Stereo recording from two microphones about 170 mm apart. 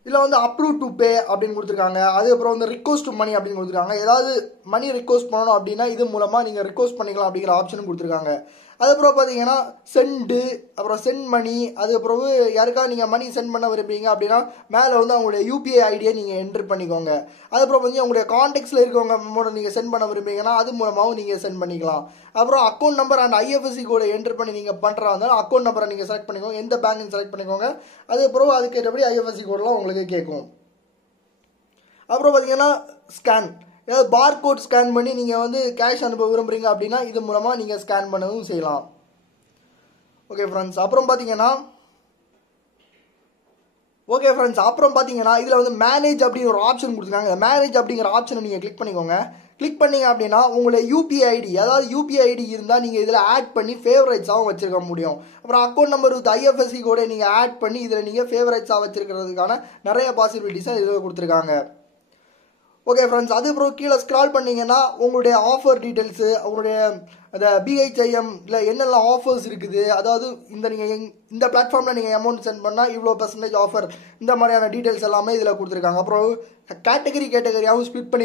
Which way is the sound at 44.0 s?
35° left (ahead or behind).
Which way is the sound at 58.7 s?
35° left (ahead or behind).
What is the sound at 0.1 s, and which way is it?
Speech, 30° left (ahead or behind).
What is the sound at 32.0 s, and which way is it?
Speech, 40° left (ahead or behind).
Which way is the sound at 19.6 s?
35° left (ahead or behind).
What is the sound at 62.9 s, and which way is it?
Speech, 35° left (ahead or behind).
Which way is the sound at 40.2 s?
40° left (ahead or behind).